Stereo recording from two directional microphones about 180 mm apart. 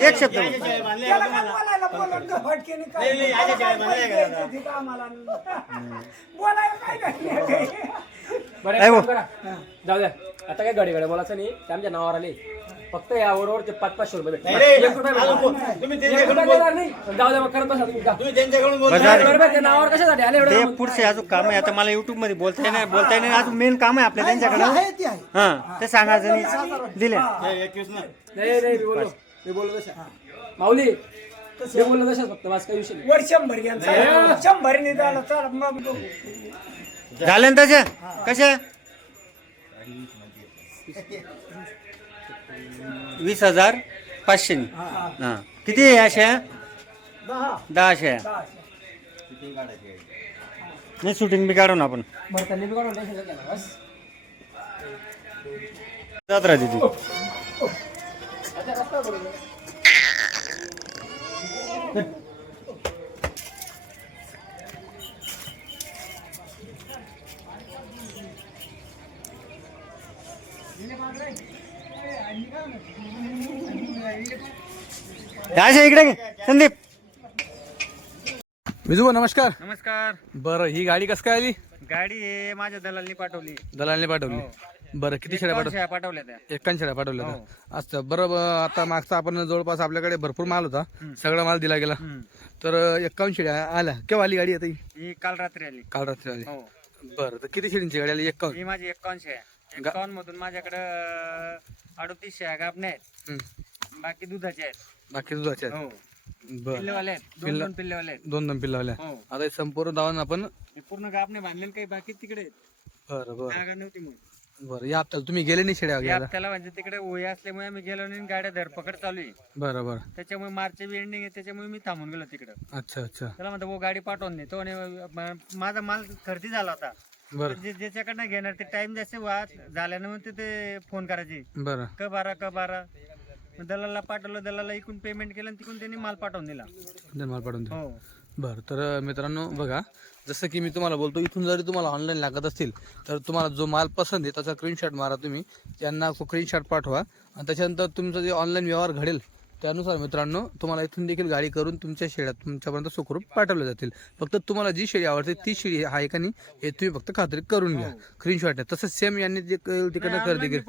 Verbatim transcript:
एक शब्द जाऊ द्या आता काय गाडी गाडी बोलायचं नाही ते आमच्या नावावर आले फक्त यावर ते पाच पाचशे रुपये जाऊ द्या मग करत बसा नावावर कशासाठी आले पुढचे अजून काम आहे आता मला युट्यूब मध्ये बोलता नाही बोलता नाही अजून मेन काम आहे आपल्या त्यांच्याकडे हा ते सांगायचं दिले नाही नाही मी बोललो मी बोललो तशा माऊली मी बोललो तशाच फक्त माझं काही विषय नाही वर शंभर घ्या शंभर निघाला तर मग झाले ना तसे कसे वीस हजार पाचशे हा किती आहे अशा दहा अशा नाही शूटिंग बी काढू ना आपण जात राहते ती इकडे संदीप विजू नमस्कार नमस्कार बरं ही गाडी कस काय आली गाडी माझ्या दलालनी पाठवली दलालनी पाठवली बरं किती शेळ्या पाठवल्या पाठवल्या त्या एकावन्न शेळ्या पाठवल्या त्या असं बरं आता मागचा आपण जवळपास आपल्याकडे भरपूर माल होता सगळा माल दिला गेला तर एकावन्न शेळ्या आल्या केव्हा आली गाडी आता ही काल रात्री आली काल रात्री आली बरं तर किती शेळींची गाडी आली एकावन्न ही माझी एकावन्न शेळ्या एकावन्न मधून माझ्याकडे अडतीस शेळ्या गाभणे आहेत बाकी दुधाचे आहेत बाकी दुधाचे आहेत पिल्लेवाले आहेत दोन दोन पिल्लेवाले आहेत दोन दोन पिल्लेवाले आता संपूर्ण दावण आपण पूर्ण गाभणे बांधलेले काही बाकी तिकडे बरं बरं जागा नव्हती म्हणून बरं या हप्त्याला तुम्ही गेले नाही शेड्या या हप्त्याला म्हणजे तिकडे ओळी असल्यामुळे मी गेलो नाही गाड्या धरपकड चालू आहे बरं बरं त्याच्यामुळे मार्च एंडिंग आहे त्याच्यामुळे मी थांबून गेलो तिकडे अच्छा अच्छा त्याला म्हणतो वो गाडी पाठवून नाही तो माझा माल खरेदी झाला होता बरं ज्याच्याकडनं घेणार ते टाइम जास्त झाल्यानंतर ते फोन करायचे बरं क बारा क बारा दलाला पाठवलं दलाला इकडून पेमेंट केलं तिकडून त्यांनी माल पाठवून दिला माल पाठवून दिला हो बरं तर मित्रांनो बघा जसं की मी तुम्हाला बोलतो इथून जरी तुम्हाला ऑनलाईन लागत असतील तर तुम्हाला जो माल पसंत आहे त्याचा स्क्रीनशॉट मारा तुम्ही त्यांना स्क्रीनशॉट पाठवा आणि त्याच्यानंतर तुमचं जे ऑनलाईन व्यवहार घडेल त्यानुसार मित्रांनो तुम्हाला इथून देखील गाडी करून तुमच्या शेळ्यात तुमच्यापर्यंत सुखरूप पाठवल्या जातील फक्त तुम्हाला जी शेळी आवडते ती शेळी हा एकानी हे तुम्ही फक्त खात्री करून घ्या स्क्रीनशॉट आहे तसंच सेम यांनी जे तिकडनं खरेदी केली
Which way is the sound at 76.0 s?
10° left (ahead or behind).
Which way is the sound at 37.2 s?
5° right (ahead or behind).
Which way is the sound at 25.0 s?
Centre (ahead or behind).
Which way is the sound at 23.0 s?
5° left (ahead or behind).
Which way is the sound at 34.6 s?
40° left (ahead or behind).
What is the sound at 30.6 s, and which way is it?
A man's voice, 55° right (ahead or behind).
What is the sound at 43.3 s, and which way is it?
A man's voice, centre (ahead or behind).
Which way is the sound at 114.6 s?
10° left (ahead or behind).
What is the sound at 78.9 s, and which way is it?
Speech, 15° left (ahead or behind).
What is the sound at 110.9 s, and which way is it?
Speech, 55° left (ahead or behind).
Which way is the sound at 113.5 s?
85° left.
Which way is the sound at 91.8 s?
10° left (ahead or behind).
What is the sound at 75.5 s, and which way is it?
A man's voice, centre (ahead or behind).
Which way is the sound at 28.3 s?
50° right (ahead or behind).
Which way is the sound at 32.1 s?
55° right (ahead or behind).